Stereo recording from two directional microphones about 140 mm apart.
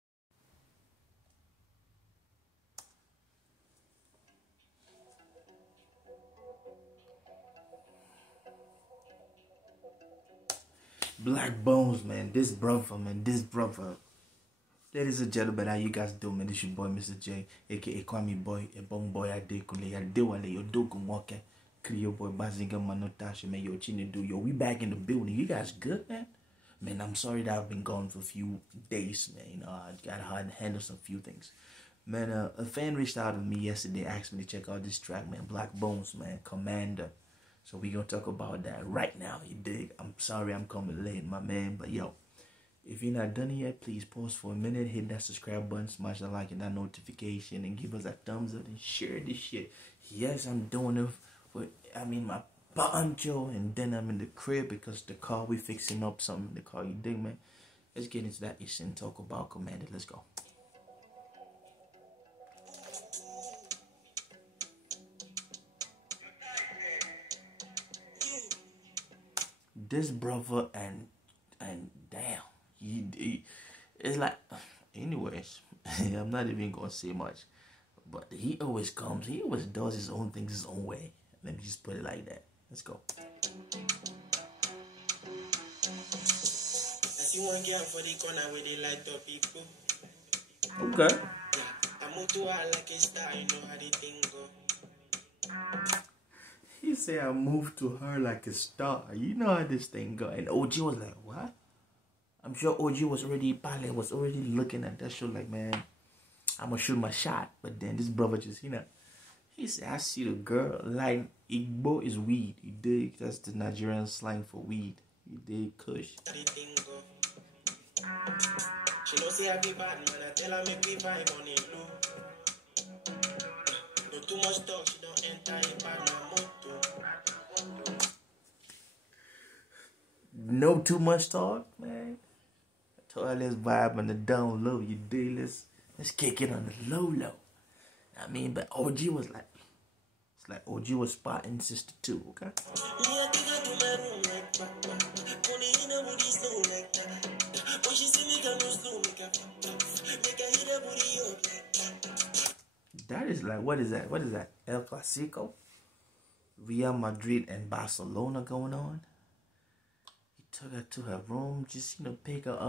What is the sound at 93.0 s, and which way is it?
Music, 25° right (ahead or behind).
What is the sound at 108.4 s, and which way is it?
Speech, 15° left (ahead or behind).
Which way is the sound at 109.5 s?
Centre (ahead or behind).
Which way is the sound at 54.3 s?
Centre (ahead or behind).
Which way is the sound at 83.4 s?
25° right (ahead or behind).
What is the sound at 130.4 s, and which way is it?
Speech, 15° left (ahead or behind).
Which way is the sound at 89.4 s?
25° right (ahead or behind).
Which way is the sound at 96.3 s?
15° left (ahead or behind).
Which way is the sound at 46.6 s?
Centre (ahead or behind).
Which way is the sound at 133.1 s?
5° left (ahead or behind).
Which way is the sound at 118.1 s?
30° right (ahead or behind).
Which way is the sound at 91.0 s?
25° right (ahead or behind).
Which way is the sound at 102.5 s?
15° left (ahead or behind).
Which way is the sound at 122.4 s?
25° right (ahead or behind).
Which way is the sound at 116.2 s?
25° right (ahead or behind).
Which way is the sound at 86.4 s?
25° right (ahead or behind).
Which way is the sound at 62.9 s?
25° right (ahead or behind).